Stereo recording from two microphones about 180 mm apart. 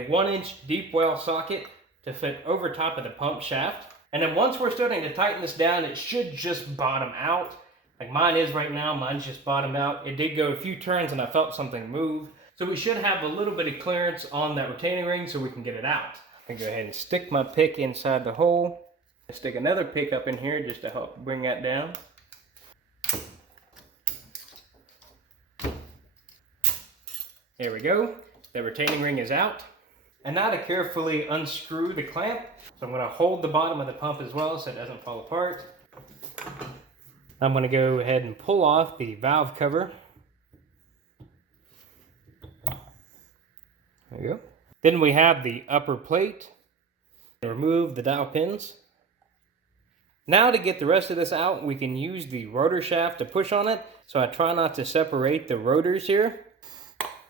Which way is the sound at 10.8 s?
40° right (ahead or behind).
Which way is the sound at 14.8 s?
30° right (ahead or behind).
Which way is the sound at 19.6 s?
20° right (ahead or behind).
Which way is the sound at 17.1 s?
35° right (ahead or behind).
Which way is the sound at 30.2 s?
30° right (ahead or behind).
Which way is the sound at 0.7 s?
35° right (ahead or behind).